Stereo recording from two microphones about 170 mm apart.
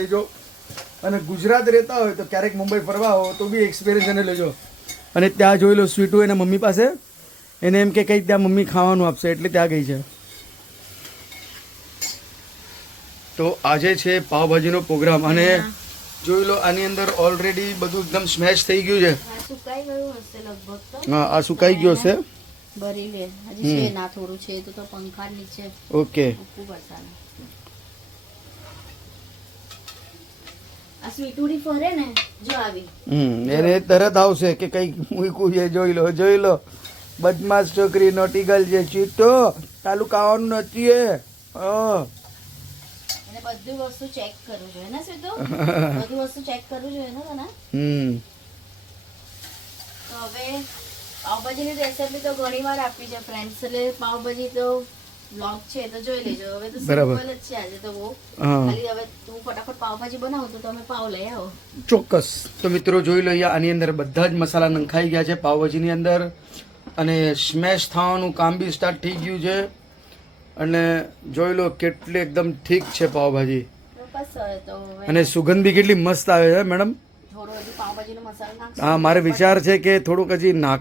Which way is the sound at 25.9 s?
5° right (ahead or behind).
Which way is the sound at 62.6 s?
Centre (ahead or behind).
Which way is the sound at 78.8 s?
10° right (ahead or behind).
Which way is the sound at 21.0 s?
15° right (ahead or behind).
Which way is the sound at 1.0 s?
15° right (ahead or behind).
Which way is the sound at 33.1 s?
5° right (ahead or behind).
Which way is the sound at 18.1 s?
Centre (ahead or behind).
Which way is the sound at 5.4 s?
10° left (ahead or behind).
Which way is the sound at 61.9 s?
20° right (ahead or behind).